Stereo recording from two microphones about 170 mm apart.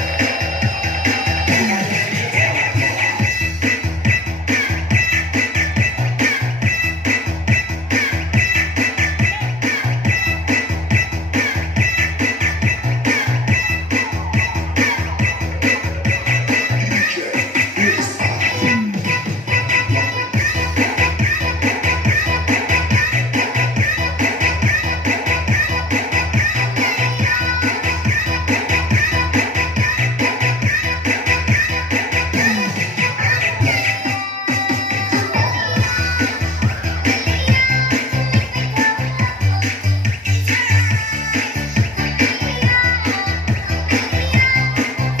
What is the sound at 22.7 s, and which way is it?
Music, 50° right (ahead or behind).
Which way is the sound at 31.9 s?
45° right (ahead or behind).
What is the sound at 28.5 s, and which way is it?
Music, 45° right (ahead or behind).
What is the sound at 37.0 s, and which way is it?
Music, 45° right (ahead or behind).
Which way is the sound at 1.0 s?
45° right (ahead or behind).